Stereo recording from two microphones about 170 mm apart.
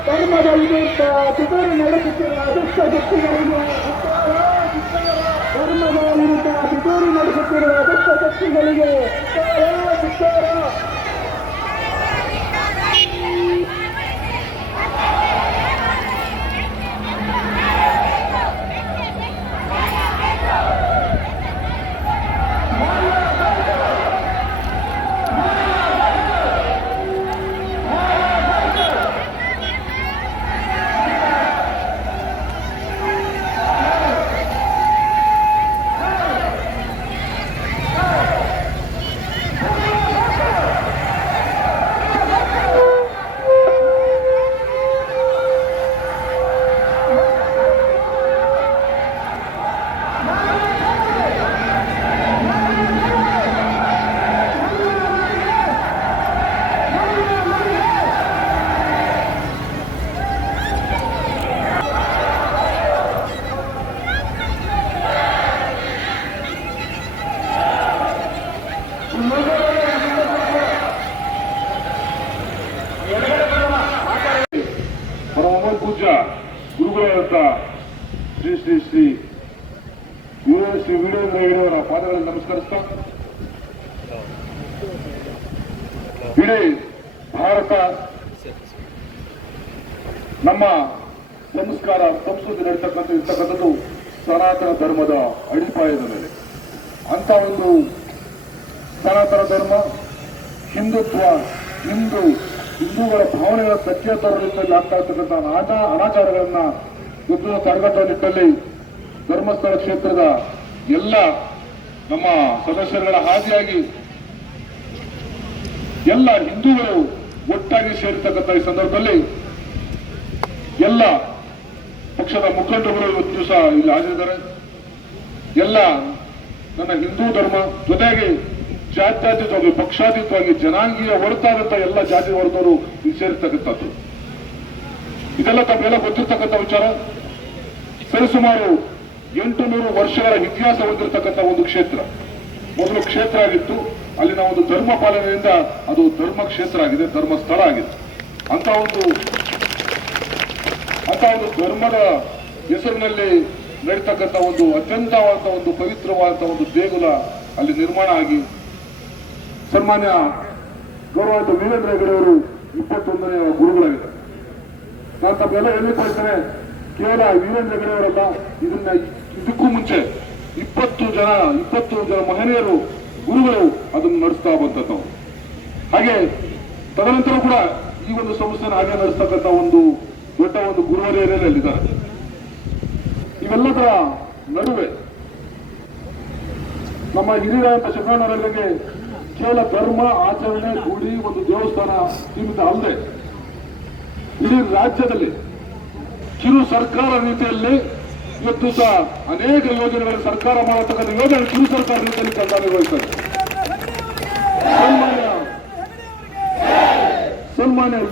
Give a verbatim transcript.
ಧರ್ಮದ ವಿರುದ್ಧ ಬಿದರು ನಡೆಸುತ್ತಿರುವ ದುಷ್ಟ ಶಕ್ತಿಗಳಿಗೆ ಧರ್ಮದ ವಿರುದ್ಧ ಬಿದರು ನಡೆಸುತ್ತಿರುವ ದುಷ್ಟ ಶಕ್ತಿಗಳಿಗೆ ಗುರುಗಳಾದಂಥ ಶ್ರೀ ಶ್ರೀ ಶ್ರೀ ಶ್ರೀ ವೀರೇಂದ್ರ ಹೆಗಡೆಯವರ ಪಾದಗಳನ್ನು ನಮಸ್ಕರಿಸ್ತಾ ಇಡೀ ಭಾರತ ನಮ್ಮ ಸಂಸ್ಕಾರ ಸಂಸ್ಕೃತಿ ನಡೀತಕ್ಕಂಥ ಇರ್ತಕ್ಕಂಥದ್ದು ಸನಾತನ ಧರ್ಮದ ಅಡಿಪಾಯದ ಮೇಲೆ. ಅಂತ ಒಂದು ಸನಾತನ ಧರ್ಮ ಹಿಂದುತ್ವ ಹಿಂದೂ ಹಿಂದೂಗಳ ಭಾವನೆಗಳ ಧಕ್ಕೆ ತರುವ ನಿಟ್ಟಿನಲ್ಲಿ ಆಗ್ತಾ ಇರ್ತಕ್ಕಂಥ ನಾಟ ಅನಾಚಾರಗಳನ್ನ ಯುದ್ಧದ ತಡೆಗಟ್ಟುವ ನಿಟ್ಟಿನಲ್ಲಿ ಧರ್ಮಸ್ಥಳ ಕ್ಷೇತ್ರದ ಎಲ್ಲ ನಮ್ಮ ಸದಸ್ಯರುಗಳ ಹಾದಿಯಾಗಿ ಎಲ್ಲ ಹಿಂದೂಗಳು ಒಟ್ಟಾಗಿ ಸೇರಿರ್ತಕ್ಕಂಥ ಈ ಸಂದರ್ಭದಲ್ಲಿ ಎಲ್ಲ ಪಕ್ಷದ ಮುಖಂಡರುಗಳು ಇವತ್ತು ದಿವಸ ಇಲ್ಲಿ ಹಾಜರಿದ್ದಾರೆ. ಎಲ್ಲ ನನ್ನ ಹಿಂದೂ ಧರ್ಮ ಜೊತೆಗೆ ಜಾತ್ಯಾತೀತವಾಗಿ ಪಕ್ಷಾತೀತವಾಗಿ ಜನಾಂಗೀಯ ಹೊರತಾದಂತ ಎಲ್ಲ ಜಾತಿ ವರ್ಗದವರು ಇಲ್ಲಿ ಸೇರಿರ್ತಕ್ಕಂಥದ್ದು ಇದೆಲ್ಲ ತಮಗೆಲ್ಲ ಗೊತ್ತಿರ್ತಕ್ಕಂಥ ವಿಚಾರ. ಸರಿಸುಮಾರು ಎಂಟು ನೂರು ವರ್ಷಗಳ ಇತಿಹಾಸ ಹೊಂದಿರತಕ್ಕಂಥ ಒಂದು ಕ್ಷೇತ್ರ. ಮೊದಲು ಕ್ಷೇತ್ರ ಆಗಿತ್ತು, ಅಲ್ಲಿನ ಒಂದು ಧರ್ಮ ಪಾಲನೆಯಿಂದ ಅದು ಧರ್ಮ ಕ್ಷೇತ್ರ ಆಗಿದೆ, ಧರ್ಮಸ್ಥಳ ಆಗಿದೆ. ಅಂತ ಒಂದು ಅಂತ ಒಂದು ಧರ್ಮದ ಹೆಸರಿನಲ್ಲಿ ನಡೀತಕ್ಕಂಥ ಒಂದು ಅತ್ಯಂತವಾದ ಒಂದು ಪವಿತ್ರವಾದಂಥ ಒಂದು ದೇಗುಲ ಅಲ್ಲಿ ನಿರ್ಮಾಣ ಆಗಿ ಸನ್ಮಾನ್ಯ ಗೌರವಾನ್ವಿತ ವೀರೇಂದ್ರ ಹೆಗಡೆಯವರು ಇಪ್ಪತ್ತೊಂದನೇ ಗುರುಗಳಾಗಿದ್ದಾರೆ. ನಾನು ತಮ್ಮೆಲ್ಲ ಹೇಳಿಕೊಳ್ತೇನೆ, ಕೇವಲ ವೀರೇಂದ್ರ ಹೆಗಡೆಯವರಲ್ಲ, ಇದನ್ನ ಇದಕ್ಕೂ ಮುಂಚೆ ಇಪ್ಪತ್ತು ಜನ ಇಪ್ಪತ್ತು ಜನ ಮಹನೀಯರು ಗುರುಗಳು ಅದನ್ನು ನಡೆಸ್ತಾ ಬಂತದ್ದು. ಹಾಗೆ ತದನಂತರ ಕೂಡ ಈ ಒಂದು ಸಂಸ್ಥೆನ ಹಾಗೆ ನಡೆಸ್ತಕ್ಕಂಥ ಒಂದು ದೊಡ್ಡ ಒಂದು ಗುರುವರಿಯರೇ ಅಲ್ಲಿದ್ದಾರೆ. ಇವೆಲ್ಲದರ ನಡುವೆ ನಮ್ಮ ಹಿರಿಯರಾದಂಥ ಶರಣರಿಗೆ ಕೇವಲ ಧರ್ಮ ಆಚರಣೆ ಗುಡಿ ಒಂದು ದೇವಸ್ಥಾನ ಸೀಮಿತ ಅಲ್ಲದೆ ಇಡೀ ರಾಜ್ಯದಲ್ಲಿ ಕಿರು ಸರ್ಕಾರ ರೀತಿಯಲ್ಲಿ ಇವತ್ತು ಸಹ ಅನೇಕ ಯೋಜನೆಗಳನ್ನು ಸರ್ಕಾರ ಮಾಡತಕ್ಕಂಥ ಯೋಜನೆ ಕಿರು ಸರ್ಕಾರ ರೀತಿಯಲ್ಲಿ ಕೆಲಸ ನಿರ್ವಹಿಸ್ತಾರೆ. ಸನ್ಮಾನ್ಯ ಸನ್ಮಾನ್ಯ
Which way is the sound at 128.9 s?
35° left (ahead or behind).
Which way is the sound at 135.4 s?
45° left (ahead or behind).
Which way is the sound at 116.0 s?
50° left (ahead or behind).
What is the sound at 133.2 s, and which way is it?
Speech, 35° left (ahead or behind).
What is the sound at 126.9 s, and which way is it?
Speech, 35° left (ahead or behind).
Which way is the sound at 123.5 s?
40° left (ahead or behind).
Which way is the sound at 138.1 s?
35° left (ahead or behind).